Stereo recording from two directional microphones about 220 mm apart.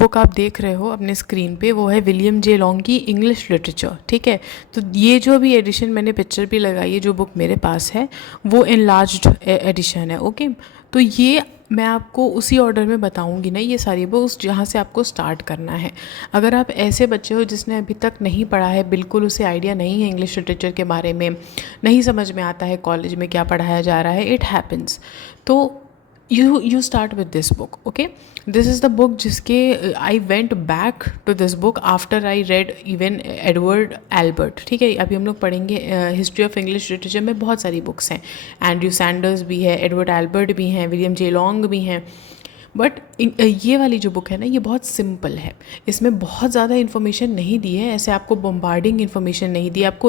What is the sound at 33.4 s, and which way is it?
A woman's voice, 40° left (ahead or behind).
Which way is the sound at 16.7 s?
40° left (ahead or behind).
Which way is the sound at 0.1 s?
50° left (ahead or behind).